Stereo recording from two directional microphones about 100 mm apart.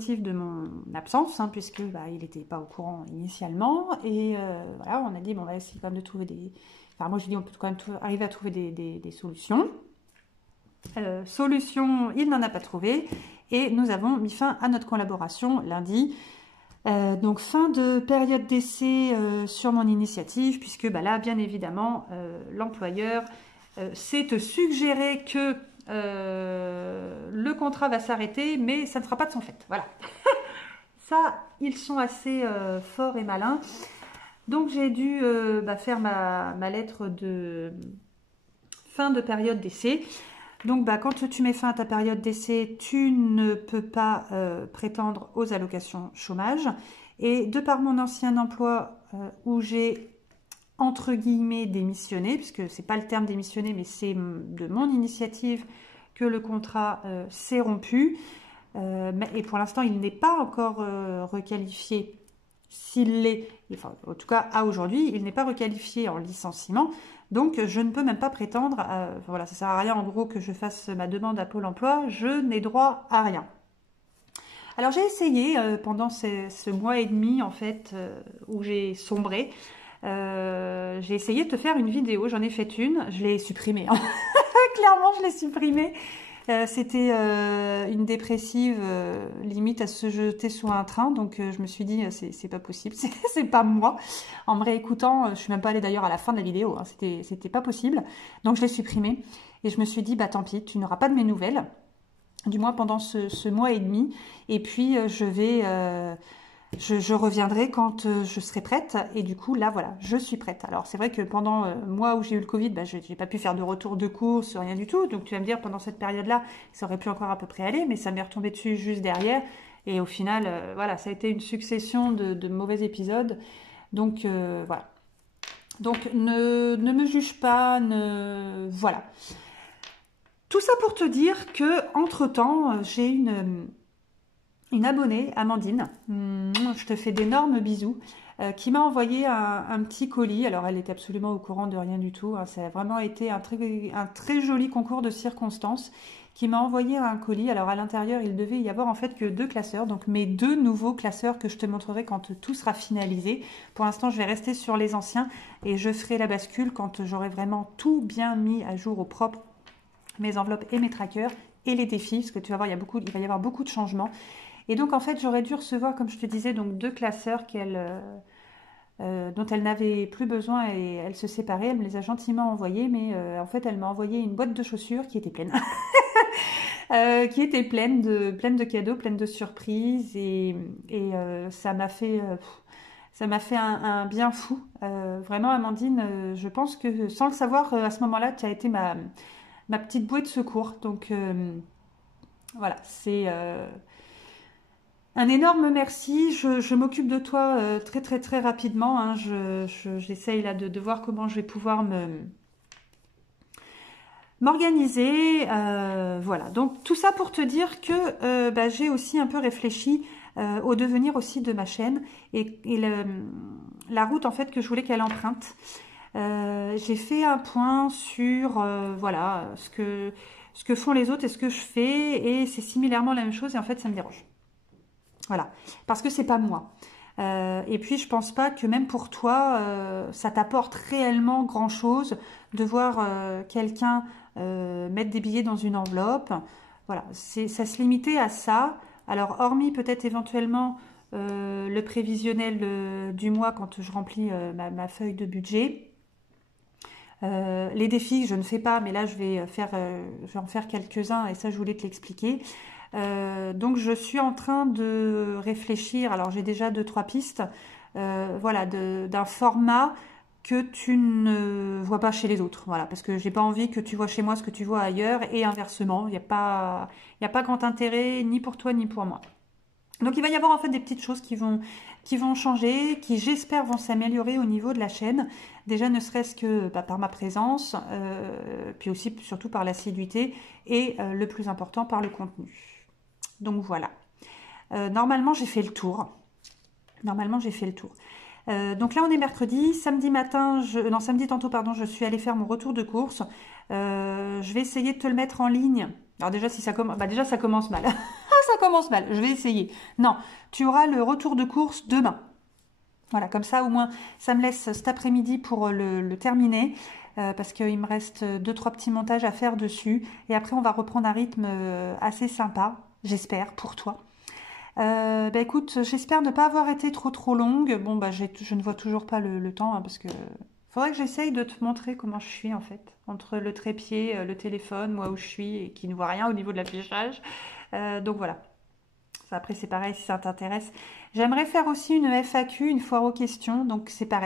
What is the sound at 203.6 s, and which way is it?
Speech, 30° left (ahead or behind).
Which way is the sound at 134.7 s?
35° left (ahead or behind).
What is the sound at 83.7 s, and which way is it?
A woman's voice, 45° left (ahead or behind).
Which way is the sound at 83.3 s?
35° left (ahead or behind).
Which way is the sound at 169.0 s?
30° left (ahead or behind).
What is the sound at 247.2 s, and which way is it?
A woman's voice, 25° left (ahead or behind).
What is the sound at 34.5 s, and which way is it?
Speech, 20° left (ahead or behind).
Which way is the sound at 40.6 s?
30° left (ahead or behind).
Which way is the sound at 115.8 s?
20° left (ahead or behind).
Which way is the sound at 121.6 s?
30° left (ahead or behind).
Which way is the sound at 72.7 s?
40° left (ahead or behind).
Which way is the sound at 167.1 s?
15° left (ahead or behind).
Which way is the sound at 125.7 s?
55° left (ahead or behind).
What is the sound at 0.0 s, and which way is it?
Speech, 20° left (ahead or behind).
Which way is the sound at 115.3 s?
10° left (ahead or behind).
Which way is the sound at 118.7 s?
40° left (ahead or behind).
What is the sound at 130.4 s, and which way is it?
Speech, 25° left (ahead or behind).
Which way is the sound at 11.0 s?
15° left (ahead or behind).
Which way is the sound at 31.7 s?
Centre (ahead or behind).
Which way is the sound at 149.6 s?
40° left (ahead or behind).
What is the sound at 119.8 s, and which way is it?
Speech, 10° left (ahead or behind).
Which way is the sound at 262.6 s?
30° left (ahead or behind).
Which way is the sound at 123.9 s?
55° left (ahead or behind).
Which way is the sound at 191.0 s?
40° left (ahead or behind).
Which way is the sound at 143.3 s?
40° left (ahead or behind).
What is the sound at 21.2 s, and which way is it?
Speech, 5° left (ahead or behind).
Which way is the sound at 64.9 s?
25° left (ahead or behind).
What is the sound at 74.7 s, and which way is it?
Speech, 35° left (ahead or behind).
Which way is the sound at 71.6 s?
20° left (ahead or behind).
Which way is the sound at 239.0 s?
25° left (ahead or behind).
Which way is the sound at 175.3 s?
25° left (ahead or behind).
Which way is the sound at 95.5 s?
35° left (ahead or behind).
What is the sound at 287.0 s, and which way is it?
A woman's voice, 25° left (ahead or behind).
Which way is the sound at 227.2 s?
25° left (ahead or behind).